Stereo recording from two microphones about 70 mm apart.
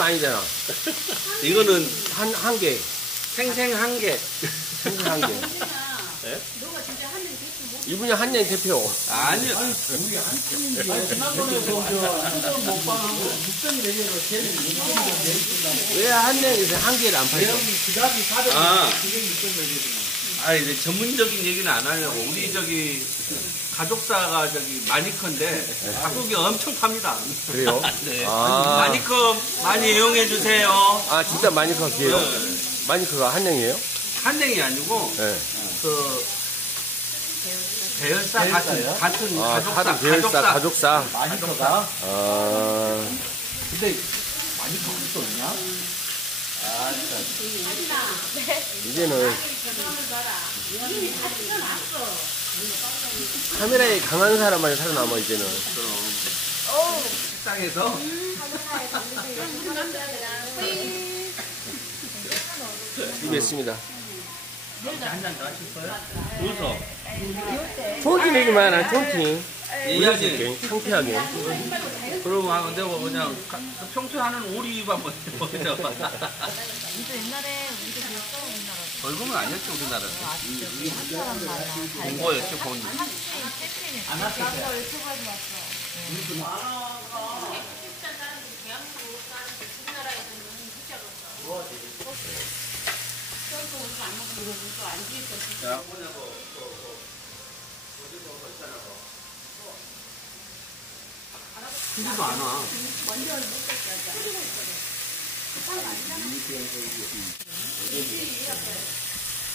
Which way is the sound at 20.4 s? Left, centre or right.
Centre.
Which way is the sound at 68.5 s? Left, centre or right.
Right.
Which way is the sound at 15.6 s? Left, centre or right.
Centre.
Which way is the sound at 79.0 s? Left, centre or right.
Centre.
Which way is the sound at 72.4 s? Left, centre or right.
Centre.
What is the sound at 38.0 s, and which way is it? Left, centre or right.
Speech, centre.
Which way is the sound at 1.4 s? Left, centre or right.
Centre.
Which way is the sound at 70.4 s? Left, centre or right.
Centre.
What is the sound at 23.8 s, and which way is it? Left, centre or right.
Speech, centre.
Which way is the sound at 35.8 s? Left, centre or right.
Centre.